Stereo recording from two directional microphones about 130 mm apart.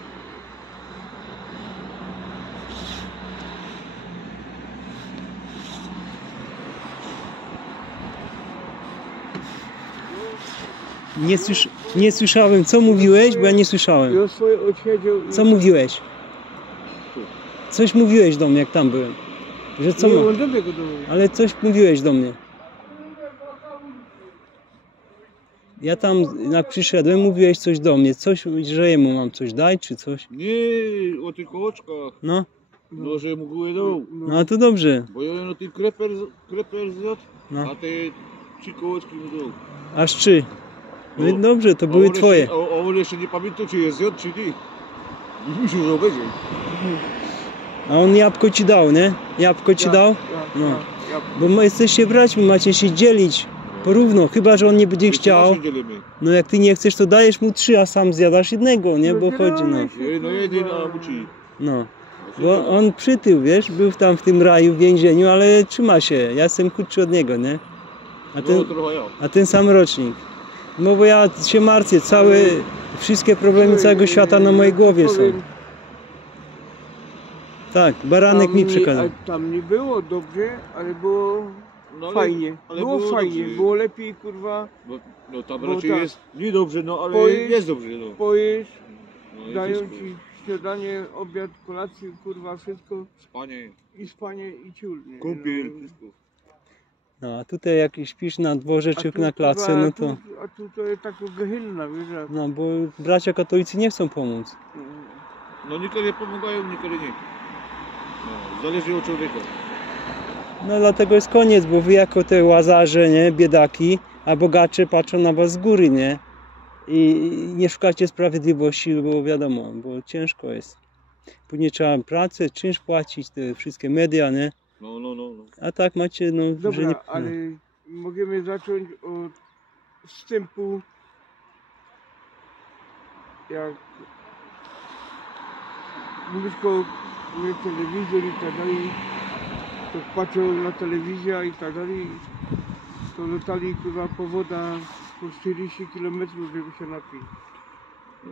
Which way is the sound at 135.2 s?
35° left (ahead or behind).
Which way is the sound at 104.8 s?
35° left (ahead or behind).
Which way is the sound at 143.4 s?
30° left (ahead or behind).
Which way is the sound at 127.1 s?
35° left (ahead or behind).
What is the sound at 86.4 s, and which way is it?
A man's voice, 45° left (ahead or behind).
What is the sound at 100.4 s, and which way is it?
Speech, 30° left (ahead or behind).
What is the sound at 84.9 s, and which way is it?
Speech, 40° left (ahead or behind).